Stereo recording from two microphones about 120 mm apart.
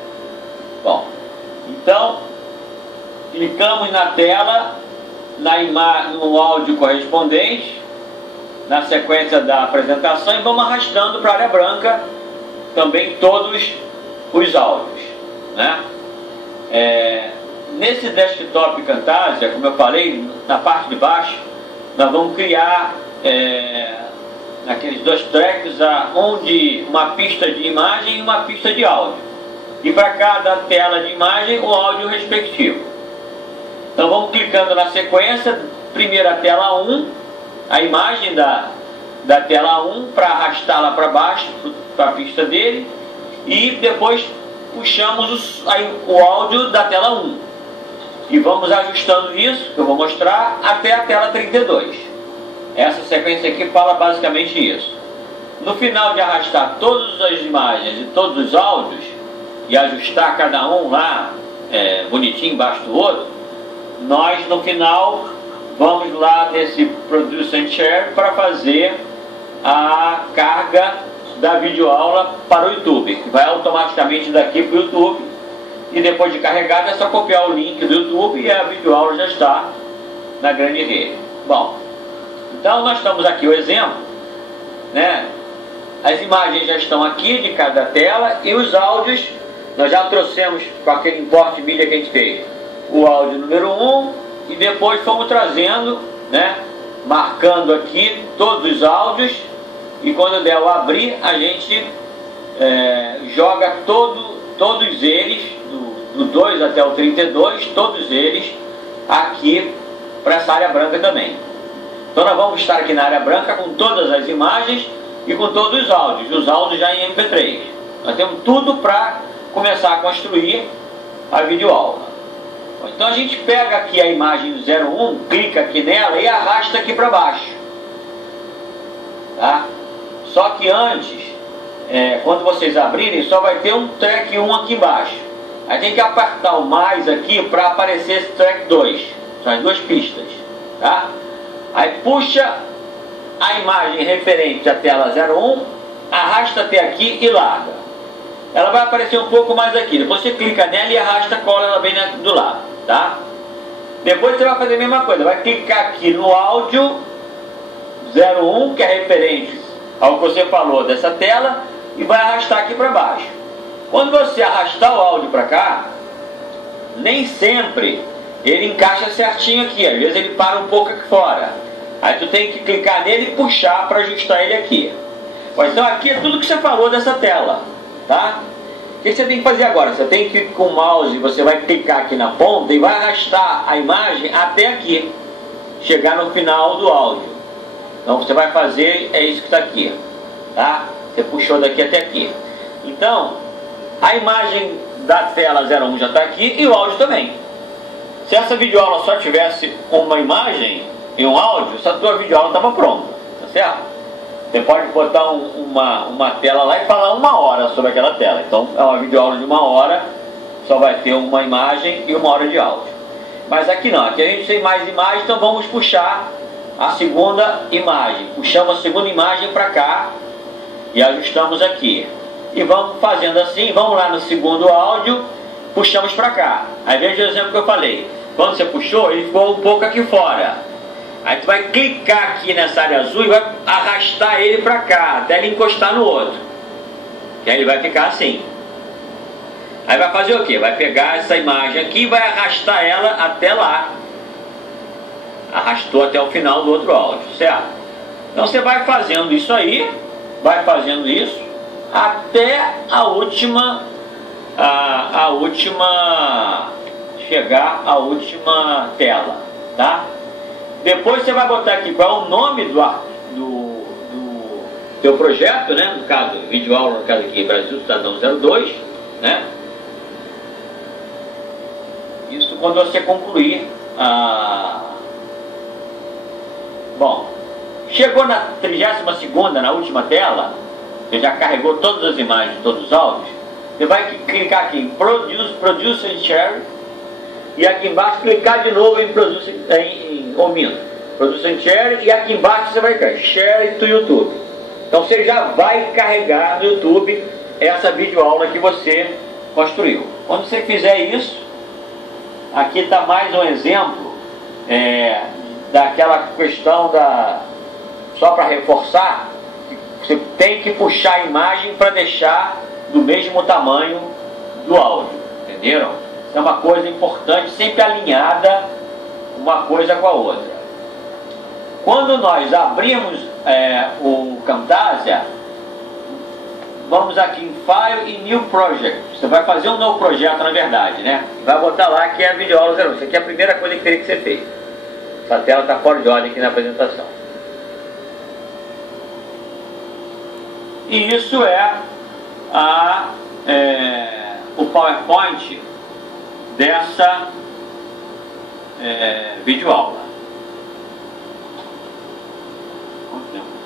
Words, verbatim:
Bom, então, clicamos na tela, na ima no áudio correspondente, na sequência da apresentação, e vamos arrastando para a área branca também todos os áudios, né? É, nesse desktop Camtasia, como eu falei, na parte de baixo, nós vamos criar é, naqueles dois tracks onde uma pista de imagem e uma pista de áudio, e para cada tela de imagem o áudio respectivo. Então vamos clicando na sequência, primeira tela um, a imagem da, da tela um, para arrastá-la para baixo, para a pista dele, e depois puxamos o, aí, o áudio da tela um. E vamos ajustando isso, que eu vou mostrar, até a tela trinta e dois. Essa sequência aqui fala basicamente isso. No final de arrastar todas as imagens e todos os áudios, e ajustar cada um lá, é, bonitinho, embaixo do outro, nós no final vamos lá nesse Produce and Share para fazer a carga da videoaula para o YouTube, que vai automaticamente daqui para o YouTube, e depois de carregado é só copiar o link do YouTube e a videoaula já está na grande rede. Bom, então nós estamos aqui o exemplo, né? As imagens já estão aqui de cada tela, e os áudios nós já trouxemos com aquele import mídia que a gente fez o áudio número um, e depois fomos trazendo, né, marcando aqui todos os áudios, e quando der o abrir, a gente é, joga todo, todos eles, do, do dois até o trinta e dois, todos eles aqui para essa área branca também. Então nós vamos estar aqui na área branca com todas as imagens e com todos os áudios, os áudios já em M P três. Nós temos tudo para começar a construir a videoaula. Então a gente pega aqui a imagem do zero um, clica aqui nela e arrasta aqui para baixo, tá? Só que antes, é, quando vocês abrirem, só vai ter um track um aqui embaixo. Aí tem que apertar o mais aqui para aparecer esse track dois, são as duas pistas, tá? Aí puxa a imagem referente à tela zero um, arrasta até aqui e larga. Ela vai aparecer um pouco mais aqui, depois você clica nela e arrasta, cola ela bem do lado, tá? Depois você vai fazer a mesma coisa, vai clicar aqui no áudio zero um, que é referente ao que você falou dessa tela, e vai arrastar aqui para baixo. Quando você arrastar o áudio para cá, nem sempre ele encaixa certinho aqui, às vezes ele para um pouco aqui fora. Aí tu tem que clicar nele e puxar para ajustar ele aqui. Então aqui é tudo que você falou dessa tela, tá? O que você tem que fazer agora? Você tem que, com o mouse, você vai clicar aqui na ponta e vai arrastar a imagem até aqui, chegar no final do áudio. Então você vai fazer, é isso que está aqui, tá? Você puxou daqui até aqui. Então, a imagem da tela zero um já está aqui e o áudio também. Se essa videoaula só tivesse uma imagem e um áudio, essa tua videoaula estava pronta, tá certo? Você pode botar um, uma, uma tela lá e falar uma hora sobre aquela tela. Então é uma videoaula de uma hora, só vai ter uma imagem e uma hora de áudio. Mas aqui não, aqui a gente tem mais imagens, então vamos puxar a segunda imagem. Puxamos a segunda imagem para cá e ajustamos aqui. E vamos fazendo assim, vamos lá no segundo áudio, puxamos para cá. Aí veja o exemplo que eu falei. Quando você puxou, ele ficou um pouco aqui fora. Aí tu vai clicar aqui nessa área azul e vai arrastar ele para cá, até ele encostar no outro. E aí ele vai ficar assim. Aí vai fazer o que? Vai pegar essa imagem aqui e vai arrastar ela até lá. Arrastou até o final do outro áudio, certo? Então você vai fazendo isso aí, vai fazendo isso, até a última, a, a última, chegar à última tela, tá? Depois você vai botar aqui qual é o nome do, do, do teu projeto, né? No caso, videoaula, no caso aqui, Brasil Cidadão zero dois, né? Isso quando você concluir a... Bom, chegou na trigésima segunda, na última tela, você já carregou todas as imagens, todos os áudios, você vai clicar aqui em Produce, Produce and Share, e aqui embaixo clicar de novo em Produce, em, em omito, Produce and Share, e aqui embaixo você vai clicar Share to YouTube. Então você já vai carregar no YouTube essa videoaula que você construiu. Quando você fizer isso, aqui está mais um exemplo é, daquela questão da... Só para reforçar, você tem que puxar a imagem para deixar do mesmo tamanho do áudio, entenderam? Isso é uma coisa importante, sempre alinhada uma coisa com a outra. Quando nós abrimos é, o Camtasia, vamos aqui em File e New Project. Você vai fazer um novo projeto, na verdade, né? Vai botar lá que é a videoaula zero um. Isso aqui é a primeira coisa que teria que ser feita. Essa tela está fora de ordem aqui na apresentação. E isso é, a, é o PowerPoint dessa é, videoaula.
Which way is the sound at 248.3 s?
10° left (ahead or behind).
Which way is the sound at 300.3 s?
20° left (ahead or behind).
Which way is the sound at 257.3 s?
10° left (ahead or behind).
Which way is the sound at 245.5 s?
10° left (ahead or behind).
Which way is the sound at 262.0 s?
10° left (ahead or behind).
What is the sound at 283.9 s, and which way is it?
A man's voice, 10° left (ahead or behind).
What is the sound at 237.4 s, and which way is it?
A man's voice, 20° left (ahead or behind).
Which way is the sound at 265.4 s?
15° left (ahead or behind).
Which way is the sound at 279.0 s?
10° left (ahead or behind).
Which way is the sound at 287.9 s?
30° right (ahead or behind).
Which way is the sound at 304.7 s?
15° left (ahead or behind).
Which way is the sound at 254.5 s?
10° left (ahead or behind).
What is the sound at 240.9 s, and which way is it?
A man's voice, 10° left (ahead or behind).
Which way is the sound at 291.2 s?
30° right (ahead or behind).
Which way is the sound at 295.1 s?
30° right (ahead or behind).